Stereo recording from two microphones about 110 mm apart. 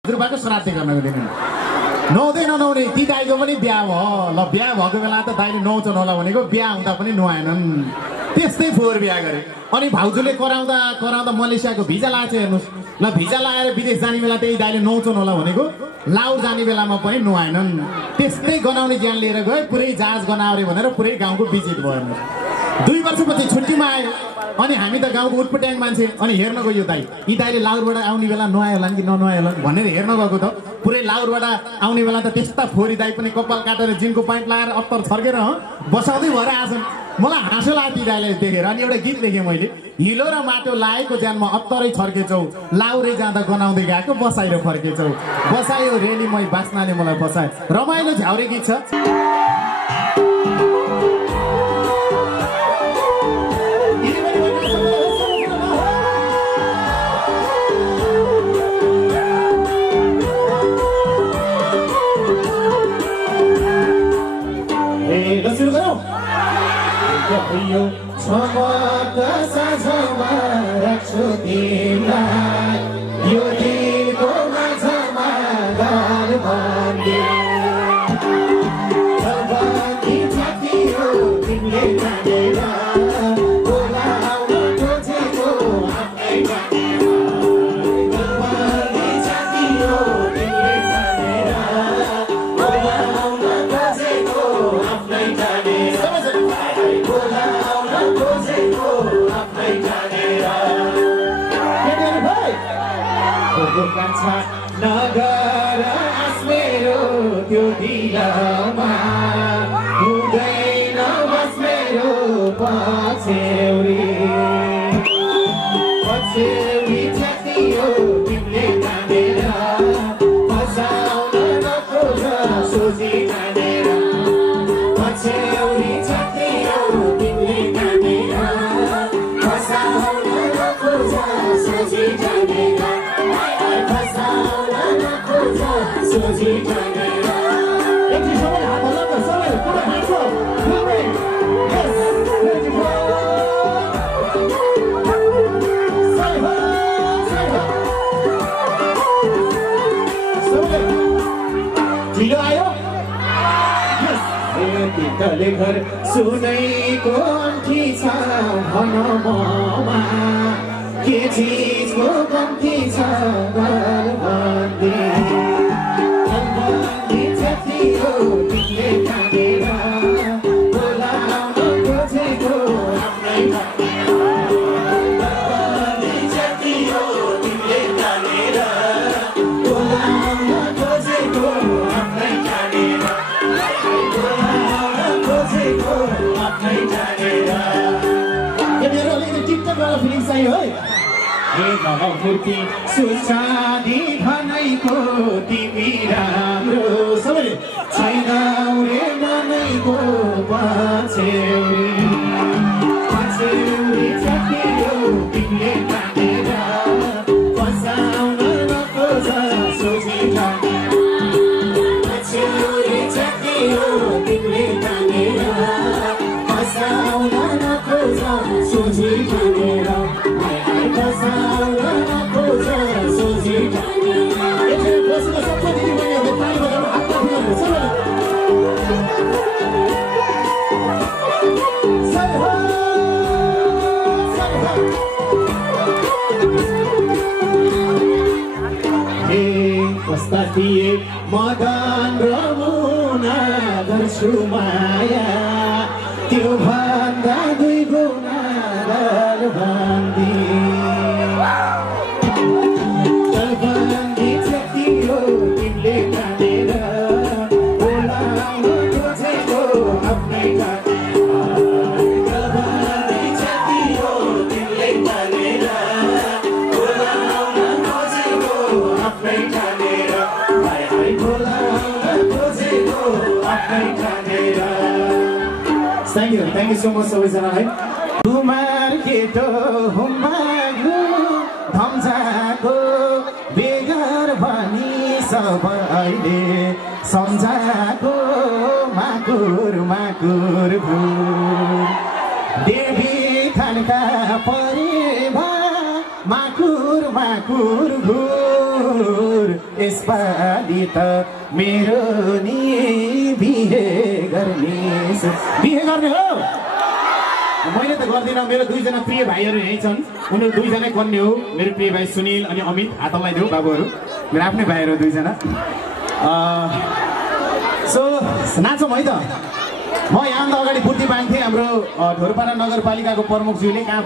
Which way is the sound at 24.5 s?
40° right (ahead or behind).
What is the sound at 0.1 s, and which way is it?
A man's voice, 40° right (ahead or behind).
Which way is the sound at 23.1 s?
40° right (ahead or behind).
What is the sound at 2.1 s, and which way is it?
A man's voice, 40° right (ahead or behind).